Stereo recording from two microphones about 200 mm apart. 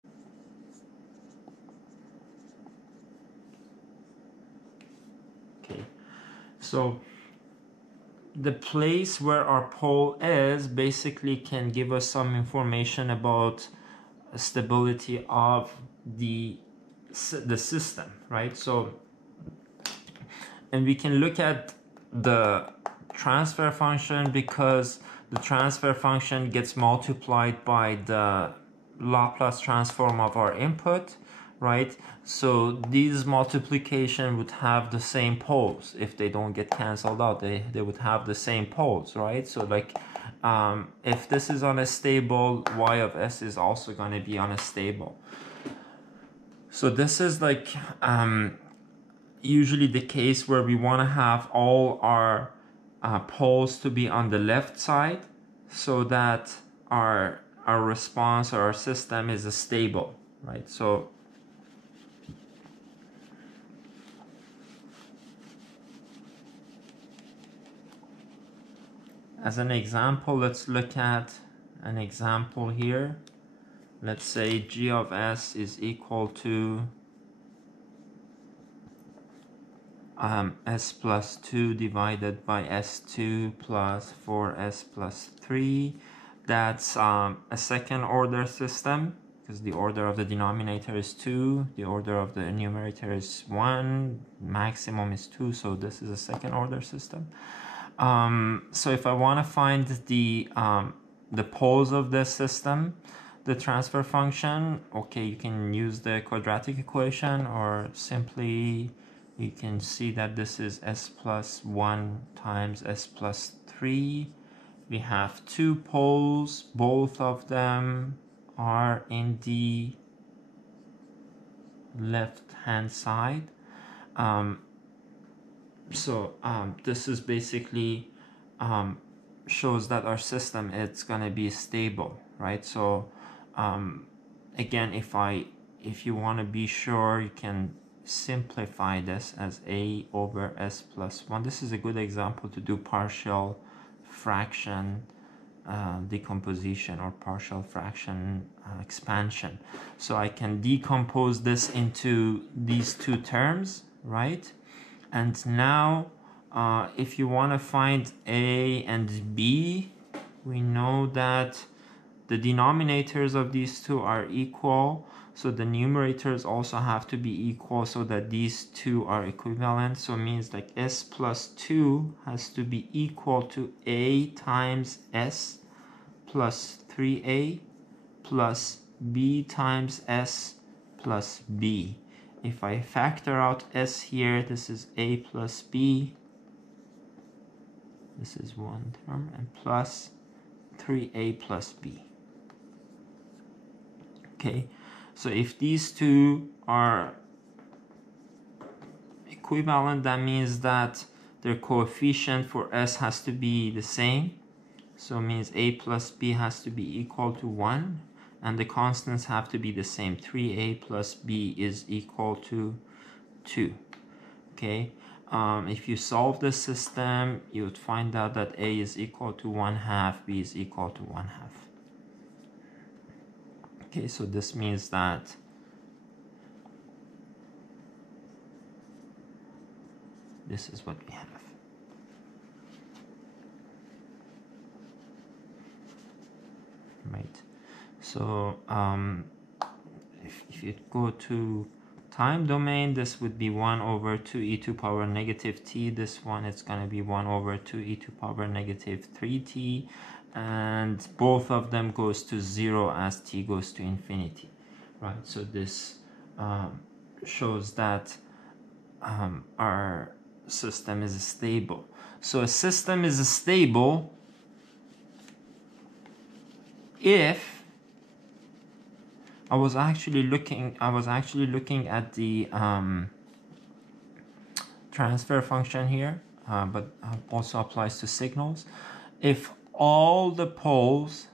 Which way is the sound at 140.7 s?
25° right (ahead or behind).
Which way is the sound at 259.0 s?
25° right (ahead or behind).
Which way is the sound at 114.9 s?
25° right (ahead or behind).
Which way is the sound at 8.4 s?
25° right (ahead or behind).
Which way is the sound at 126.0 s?
30° right (ahead or behind).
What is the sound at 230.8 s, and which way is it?
Speech, centre (ahead or behind).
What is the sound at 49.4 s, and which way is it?
Speech, 20° right (ahead or behind).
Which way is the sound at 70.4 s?
25° right (ahead or behind).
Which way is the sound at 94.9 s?
25° right (ahead or behind).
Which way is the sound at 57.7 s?
5° right (ahead or behind).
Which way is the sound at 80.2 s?
25° right (ahead or behind).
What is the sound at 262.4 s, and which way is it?
Speech, 5° right (ahead or behind).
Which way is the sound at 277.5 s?
25° right (ahead or behind).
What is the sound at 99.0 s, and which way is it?
Speech, 25° right (ahead or behind).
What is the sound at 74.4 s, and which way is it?
Speech, centre (ahead or behind).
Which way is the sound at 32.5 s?
25° right (ahead or behind).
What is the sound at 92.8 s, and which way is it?
Speech, 25° right (ahead or behind).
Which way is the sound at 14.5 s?
25° right (ahead or behind).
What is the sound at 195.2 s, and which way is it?
Speech, centre (ahead or behind).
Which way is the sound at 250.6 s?
Centre (ahead or behind).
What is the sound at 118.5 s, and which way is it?
Speech, 25° right (ahead or behind).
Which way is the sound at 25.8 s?
25° right (ahead or behind).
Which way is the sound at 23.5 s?
25° right (ahead or behind).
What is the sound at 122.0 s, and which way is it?
Speech, 25° right (ahead or behind).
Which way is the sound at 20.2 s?
20° right (ahead or behind).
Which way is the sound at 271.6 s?
25° right (ahead or behind).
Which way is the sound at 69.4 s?
25° right (ahead or behind).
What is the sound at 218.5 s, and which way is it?
Speech, 5° left (ahead or behind).